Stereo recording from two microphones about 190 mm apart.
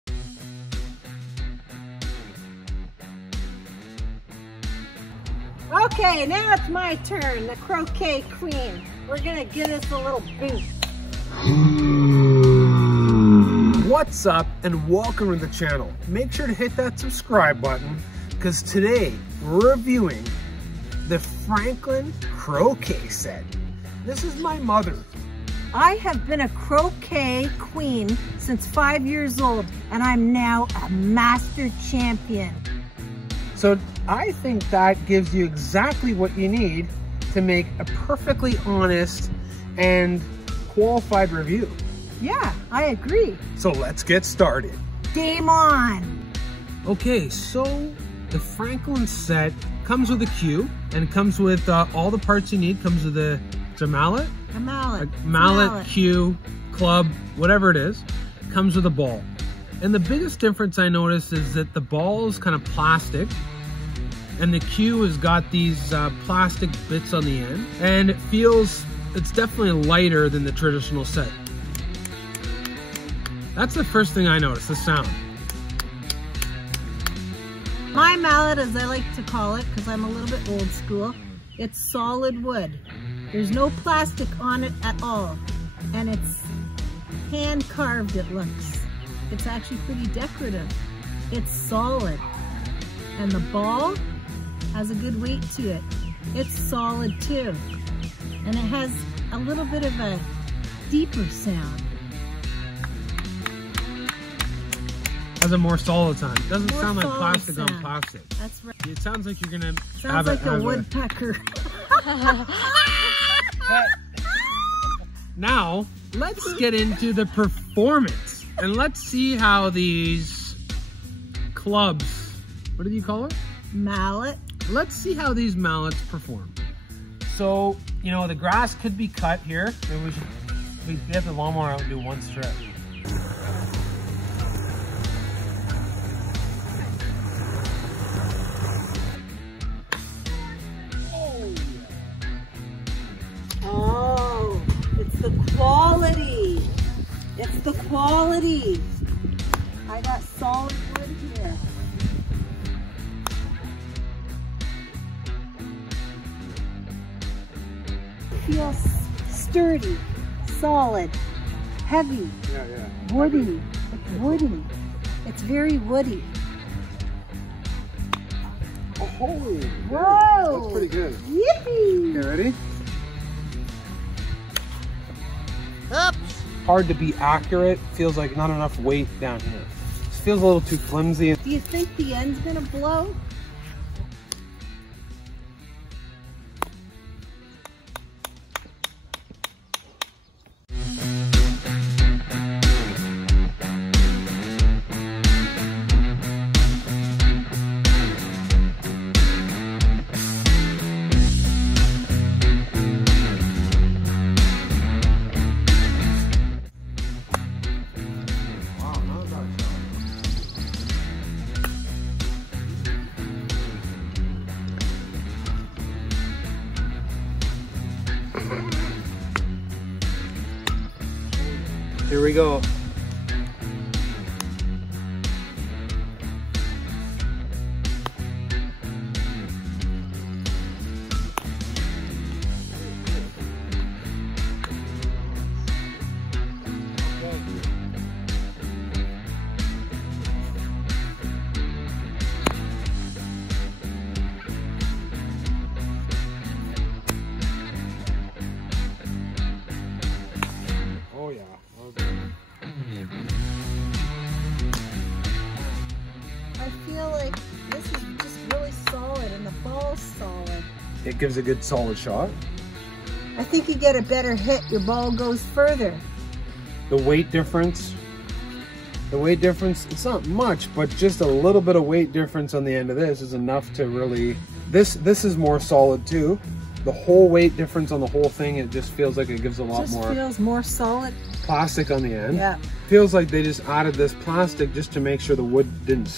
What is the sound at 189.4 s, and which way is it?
Chop, centre (ahead or behind).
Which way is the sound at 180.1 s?
5° left (ahead or behind).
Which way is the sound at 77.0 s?
Centre (ahead or behind).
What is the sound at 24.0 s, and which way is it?
Speech, centre (ahead or behind).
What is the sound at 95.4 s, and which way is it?
Music, 10° right (ahead or behind).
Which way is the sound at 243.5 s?
Centre (ahead or behind).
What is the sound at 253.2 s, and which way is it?
Music, centre (ahead or behind).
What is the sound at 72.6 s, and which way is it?
Music, 5° left (ahead or behind).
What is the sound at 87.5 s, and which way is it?
Speech, centre (ahead or behind).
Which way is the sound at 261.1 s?
Centre (ahead or behind).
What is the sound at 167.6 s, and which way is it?
Music, centre (ahead or behind).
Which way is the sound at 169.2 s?
10° right (ahead or behind).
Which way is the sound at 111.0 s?
10° right (ahead or behind).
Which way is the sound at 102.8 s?
5° right (ahead or behind).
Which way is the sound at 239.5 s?
Centre (ahead or behind).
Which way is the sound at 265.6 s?
10° right (ahead or behind).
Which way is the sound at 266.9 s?
5° right (ahead or behind).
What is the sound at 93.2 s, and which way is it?
Speech, centre (ahead or behind).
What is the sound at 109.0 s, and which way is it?
Speech, 5° left (ahead or behind).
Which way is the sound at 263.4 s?
15° right (ahead or behind).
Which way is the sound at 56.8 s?
5° left (ahead or behind).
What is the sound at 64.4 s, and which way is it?
Speech, 5° left (ahead or behind).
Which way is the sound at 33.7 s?
5° right (ahead or behind).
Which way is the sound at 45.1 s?
15° right (ahead or behind).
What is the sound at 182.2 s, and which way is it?
Speech, 25° right (ahead or behind).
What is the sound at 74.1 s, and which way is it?
Speech, 5° left (ahead or behind).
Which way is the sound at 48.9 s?
Centre (ahead or behind).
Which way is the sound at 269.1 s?
Centre (ahead or behind).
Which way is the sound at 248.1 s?
Centre (ahead or behind).